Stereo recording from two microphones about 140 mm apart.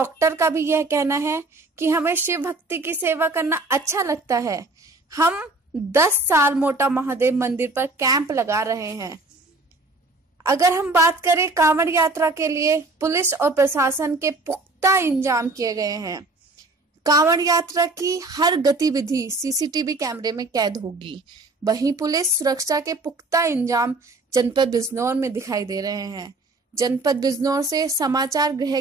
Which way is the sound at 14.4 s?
20° right (ahead or behind).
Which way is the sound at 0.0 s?
20° right (ahead or behind).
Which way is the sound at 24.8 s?
20° right (ahead or behind).